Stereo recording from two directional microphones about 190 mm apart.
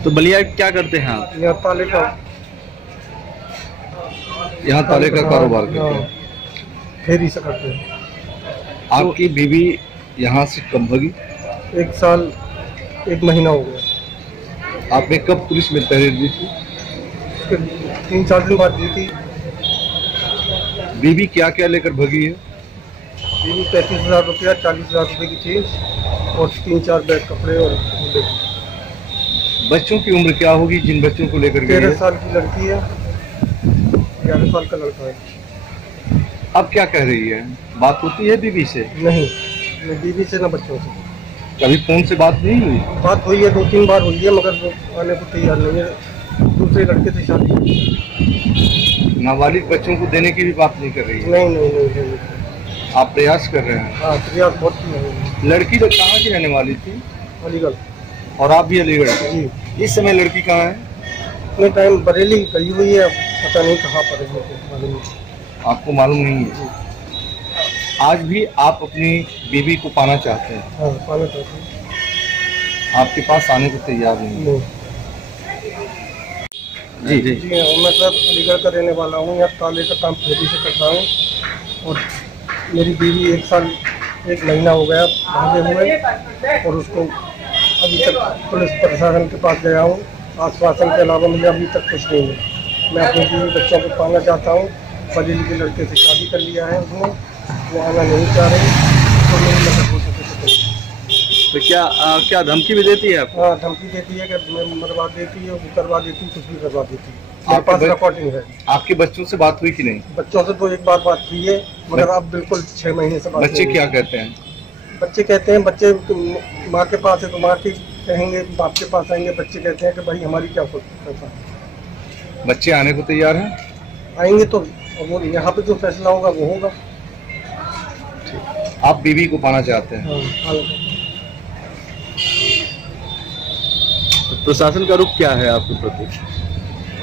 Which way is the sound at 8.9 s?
40° left (ahead or behind).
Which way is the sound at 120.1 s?
15° left (ahead or behind).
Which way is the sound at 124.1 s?
15° left (ahead or behind).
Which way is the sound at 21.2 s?
40° left (ahead or behind).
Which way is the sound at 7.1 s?
10° left (ahead or behind).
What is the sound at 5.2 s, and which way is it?
A man's voice, 10° left (ahead or behind).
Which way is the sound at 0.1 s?
15° right (ahead or behind).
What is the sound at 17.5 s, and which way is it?
A man's voice, 15° left (ahead or behind).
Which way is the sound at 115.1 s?
15° left (ahead or behind).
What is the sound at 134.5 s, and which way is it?
Speech, 25° right (ahead or behind).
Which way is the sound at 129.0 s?
50° left (ahead or behind).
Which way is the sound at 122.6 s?
50° left (ahead or behind).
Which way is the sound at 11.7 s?
10° left (ahead or behind).